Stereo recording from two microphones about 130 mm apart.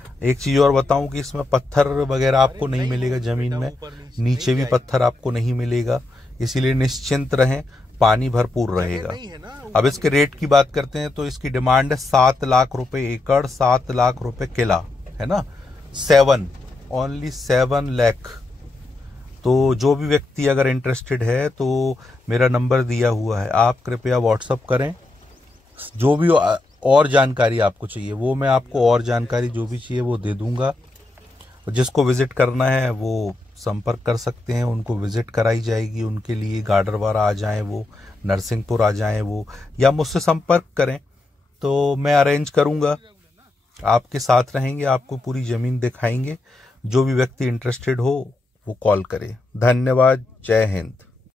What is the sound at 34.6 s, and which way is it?
Speech, 10° right (ahead or behind).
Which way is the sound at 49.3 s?
20° left (ahead or behind).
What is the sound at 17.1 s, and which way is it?
Speech, centre (ahead or behind).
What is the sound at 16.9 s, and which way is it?
Speech, 10° left (ahead or behind).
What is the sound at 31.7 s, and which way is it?
Speech, 5° right (ahead or behind).